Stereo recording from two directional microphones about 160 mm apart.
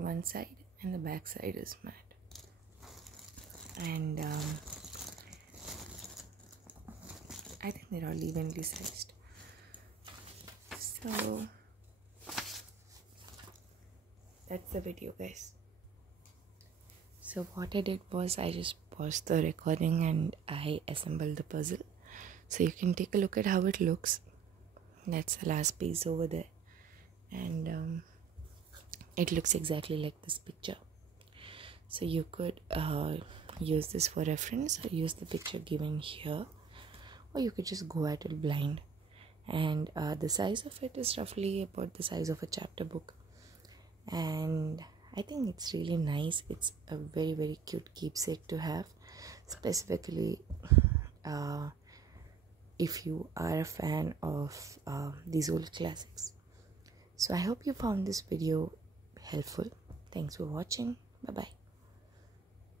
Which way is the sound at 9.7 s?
10° right (ahead or behind).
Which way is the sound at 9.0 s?
80° right.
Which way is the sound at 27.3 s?
60° right (ahead or behind).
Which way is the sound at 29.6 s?
35° right (ahead or behind).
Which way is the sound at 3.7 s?
70° right (ahead or behind).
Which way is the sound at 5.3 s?
Centre (ahead or behind).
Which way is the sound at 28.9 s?
60° right (ahead or behind).